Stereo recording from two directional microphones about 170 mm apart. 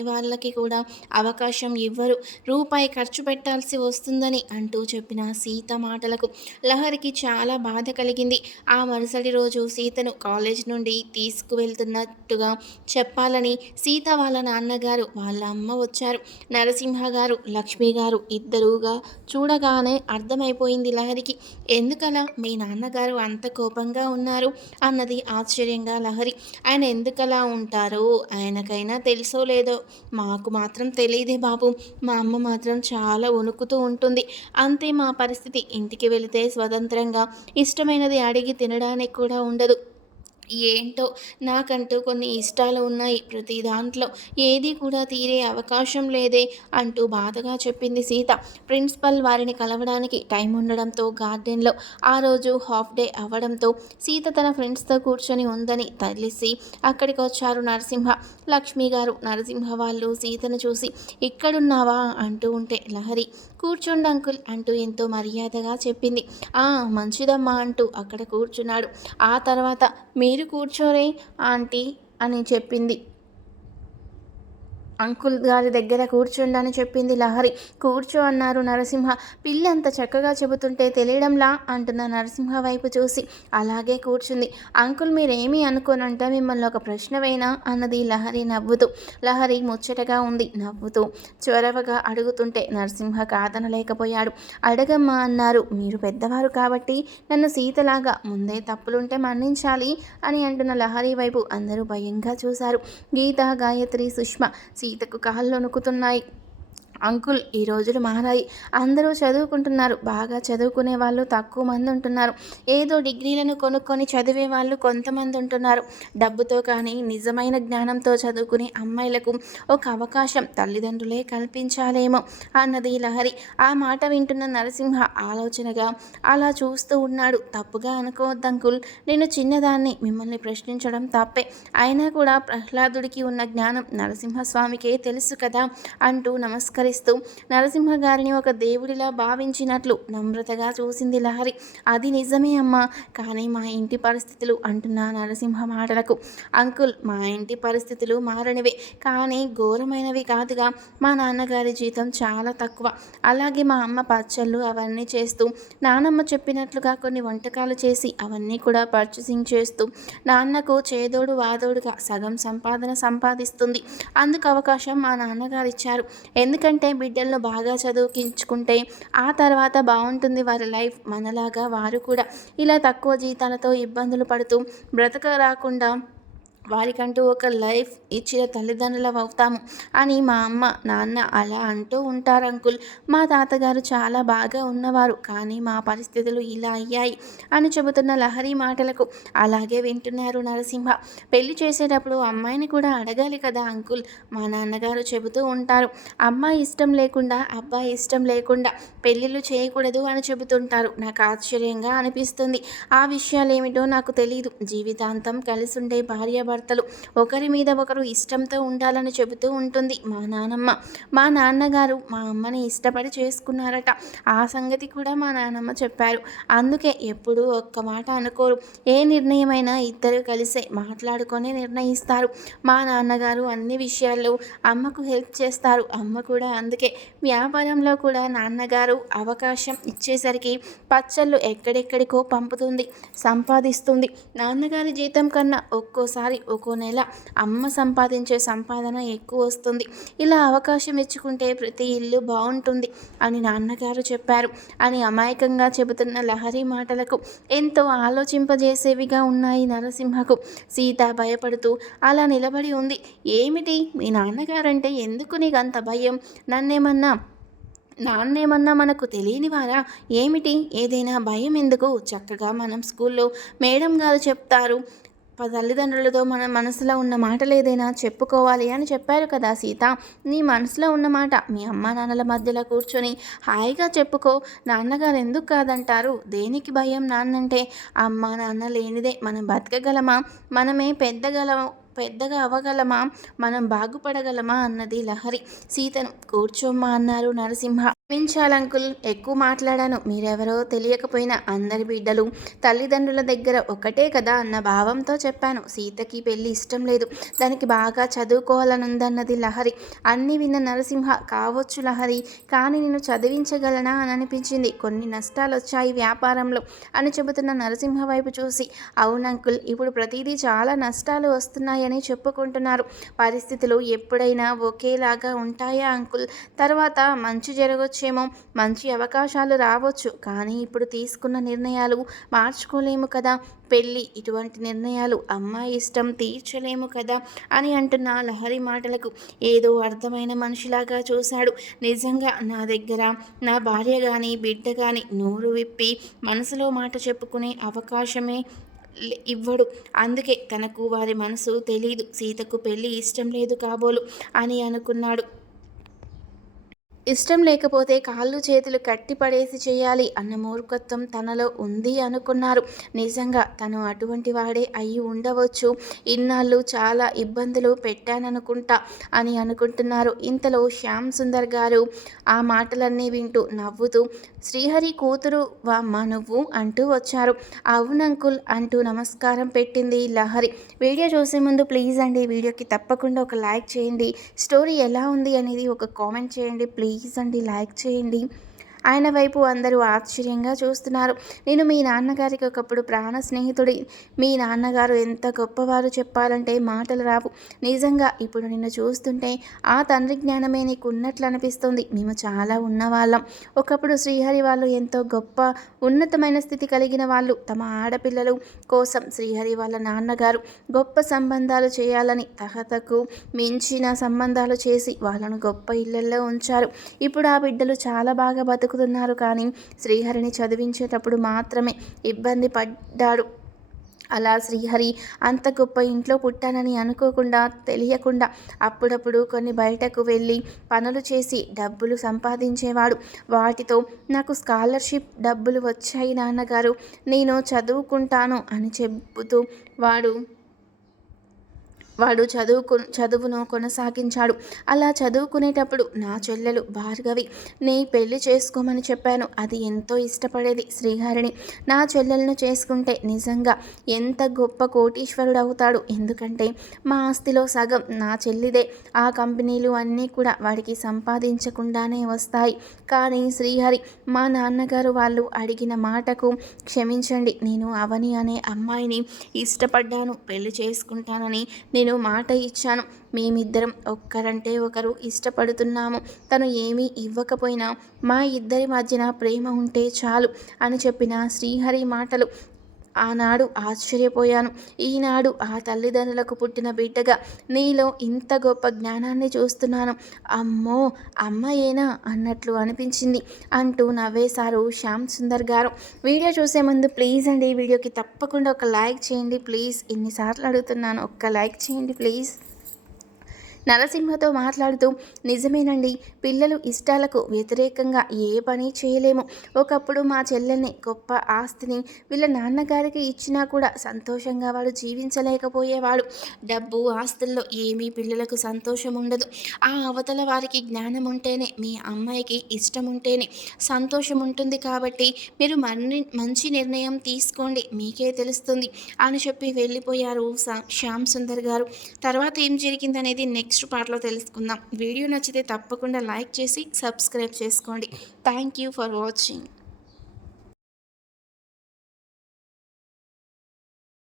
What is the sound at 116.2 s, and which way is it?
A woman's voice, 30° right (ahead or behind).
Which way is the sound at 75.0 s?
20° right (ahead or behind).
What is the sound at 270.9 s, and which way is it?
A woman's voice, 10° right (ahead or behind).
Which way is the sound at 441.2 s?
25° right (ahead or behind).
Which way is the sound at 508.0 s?
Centre (ahead or behind).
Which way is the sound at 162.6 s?
35° right (ahead or behind).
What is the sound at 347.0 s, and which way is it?
A woman's voice, 30° right (ahead or behind).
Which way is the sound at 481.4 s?
25° right (ahead or behind).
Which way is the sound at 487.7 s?
25° right (ahead or behind).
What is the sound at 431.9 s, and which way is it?
A woman's voice, 25° right (ahead or behind).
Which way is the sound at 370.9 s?
15° right (ahead or behind).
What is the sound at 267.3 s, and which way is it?
A woman's voice, 25° right (ahead or behind).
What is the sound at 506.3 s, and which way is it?
A woman's voice, 50° right (ahead or behind).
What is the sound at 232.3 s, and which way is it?
A woman's voice, 35° right (ahead or behind).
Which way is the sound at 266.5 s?
20° right (ahead or behind).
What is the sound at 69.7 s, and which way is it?
A woman's voice, 35° right (ahead or behind).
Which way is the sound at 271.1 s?
30° right (ahead or behind).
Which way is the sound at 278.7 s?
30° right (ahead or behind).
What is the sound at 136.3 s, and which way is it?
A woman's voice, 20° right (ahead or behind).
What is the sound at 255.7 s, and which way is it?
A woman's voice, 40° right (ahead or behind).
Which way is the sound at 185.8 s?
35° right (ahead or behind).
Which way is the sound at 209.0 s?
30° right (ahead or behind).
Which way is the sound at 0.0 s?
50° right (ahead or behind).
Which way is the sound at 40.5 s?
50° right (ahead or behind).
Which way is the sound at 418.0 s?
20° right (ahead or behind).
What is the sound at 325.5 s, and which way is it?
A woman's voice, 25° right (ahead or behind).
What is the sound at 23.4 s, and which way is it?
Speech, 45° right (ahead or behind).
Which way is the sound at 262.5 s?
25° right (ahead or behind).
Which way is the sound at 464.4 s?
30° right (ahead or behind).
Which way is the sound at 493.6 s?
20° right (ahead or behind).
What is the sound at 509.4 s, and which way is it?
A woman's voice, 60° right (ahead or behind).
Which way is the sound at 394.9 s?
20° right (ahead or behind).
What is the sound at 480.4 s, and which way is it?
Speech, 15° right (ahead or behind).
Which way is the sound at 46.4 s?
40° right (ahead or behind).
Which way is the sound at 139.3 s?
30° right (ahead or behind).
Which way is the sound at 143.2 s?
35° right (ahead or behind).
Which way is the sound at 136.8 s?
35° right (ahead or behind).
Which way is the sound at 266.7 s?
35° right (ahead or behind).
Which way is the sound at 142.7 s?
15° right (ahead or behind).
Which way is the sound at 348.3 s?
25° right (ahead or behind).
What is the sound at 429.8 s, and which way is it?
A woman's voice, 30° right (ahead or behind).